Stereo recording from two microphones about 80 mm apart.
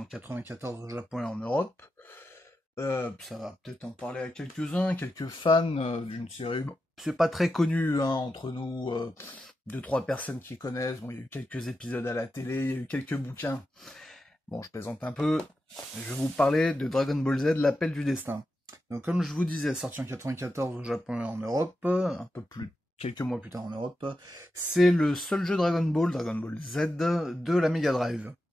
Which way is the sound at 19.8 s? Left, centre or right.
Right.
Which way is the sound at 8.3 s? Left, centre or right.
Left.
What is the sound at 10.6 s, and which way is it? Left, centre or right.
Speech, left.